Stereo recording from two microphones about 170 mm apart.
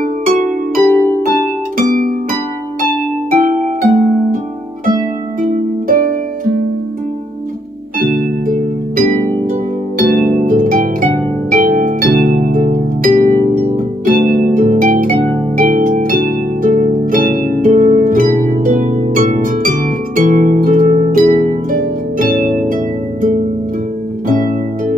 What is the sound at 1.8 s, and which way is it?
Harp, 55° right (ahead or behind).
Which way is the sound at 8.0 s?
55° right (ahead or behind).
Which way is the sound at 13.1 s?
50° right (ahead or behind).